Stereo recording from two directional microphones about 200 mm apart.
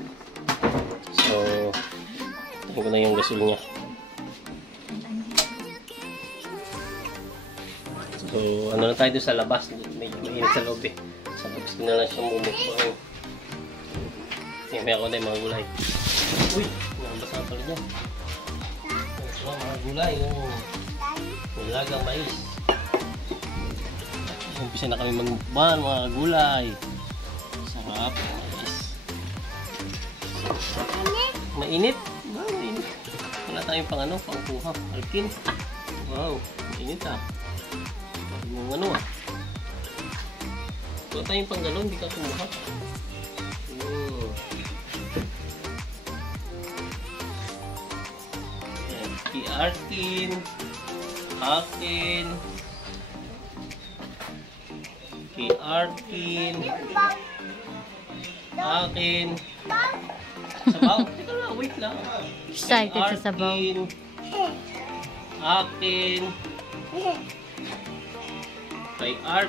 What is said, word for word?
So, ito ko na yung gasol niya. So, ano na tayo doon sa labas. May mainit sa loob eh. Sa loob ko na lang siya mumukbang. May ako na yung mga gulay. Uy! Nabasa pala dyan. So, mga gulay. Nilagang mais. Umpisa na kami magmukbang mga gulay. Sarap. Mais. Mainit? Wow, mainit. Wala tayong pang ano, pang kuha. Alkin. Wow, mainit ah. Yung ano ah. Wala tayong pang galon, hindi ka kumuha. Hmm. Ayan, Arkin. Akin. Arkin. Akin. Sabaw. Teka lang, wait lang. Excited sa sabaw. Akin. Kay Art.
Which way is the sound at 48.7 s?
Centre (ahead or behind).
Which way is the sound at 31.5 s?
10° right (ahead or behind).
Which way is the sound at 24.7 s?
25° right (ahead or behind).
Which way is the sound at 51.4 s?
5° right (ahead or behind).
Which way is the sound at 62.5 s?
5° left (ahead or behind).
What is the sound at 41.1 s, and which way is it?
Speech, centre (ahead or behind).